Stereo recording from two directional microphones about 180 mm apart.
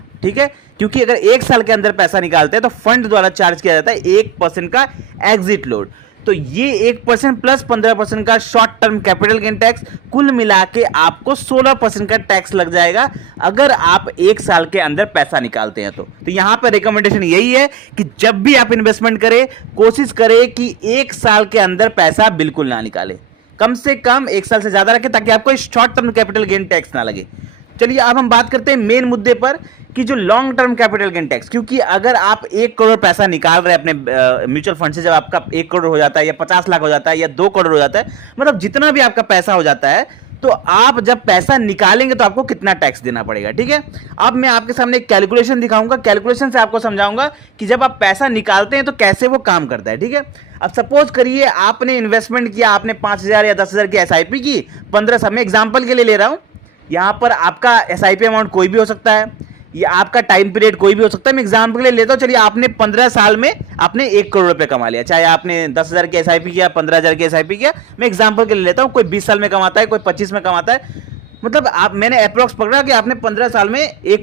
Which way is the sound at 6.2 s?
50° right (ahead or behind).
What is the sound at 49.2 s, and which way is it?
A man's voice, 35° right (ahead or behind).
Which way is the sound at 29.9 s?
5° right (ahead or behind).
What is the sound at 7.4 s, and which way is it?
A man's voice, 25° right (ahead or behind).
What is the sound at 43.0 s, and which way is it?
A man's voice, 40° right (ahead or behind).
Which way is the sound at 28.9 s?
15° right (ahead or behind).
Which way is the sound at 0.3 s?
25° right (ahead or behind).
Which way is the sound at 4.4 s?
50° right (ahead or behind).